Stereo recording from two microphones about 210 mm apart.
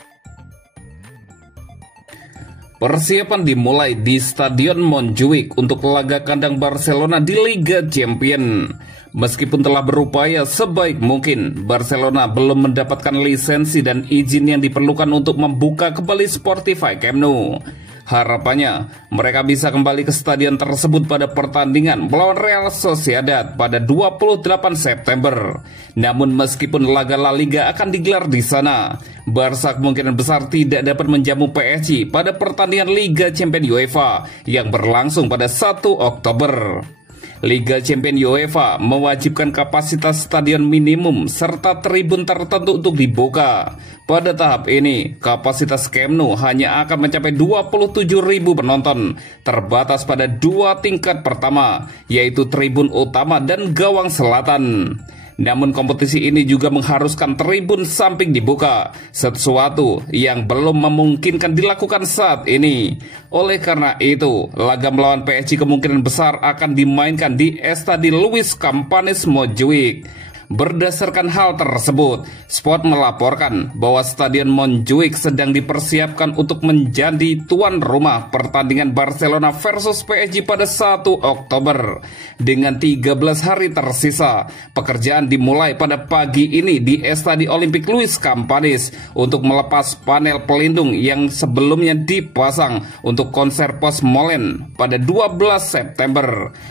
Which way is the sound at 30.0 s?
25° left (ahead or behind).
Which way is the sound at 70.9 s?
40° left (ahead or behind).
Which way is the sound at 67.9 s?
20° left (ahead or behind).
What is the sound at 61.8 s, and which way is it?
Speech, 20° left (ahead or behind).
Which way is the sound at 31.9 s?
20° left (ahead or behind).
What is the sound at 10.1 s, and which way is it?
Speech, 20° left (ahead or behind).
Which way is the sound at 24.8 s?
20° left (ahead or behind).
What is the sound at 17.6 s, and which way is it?
Speech, 20° left (ahead or behind).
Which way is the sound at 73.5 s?
20° left (ahead or behind).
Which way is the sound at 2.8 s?
15° left (ahead or behind).